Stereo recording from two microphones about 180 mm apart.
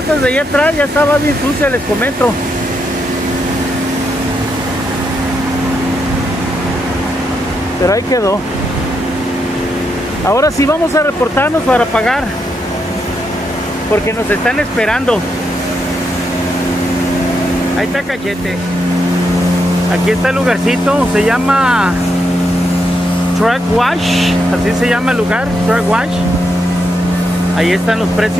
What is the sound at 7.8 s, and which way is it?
Speech, 20° left (ahead or behind).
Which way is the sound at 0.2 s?
5° left (ahead or behind).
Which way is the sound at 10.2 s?
15° left (ahead or behind).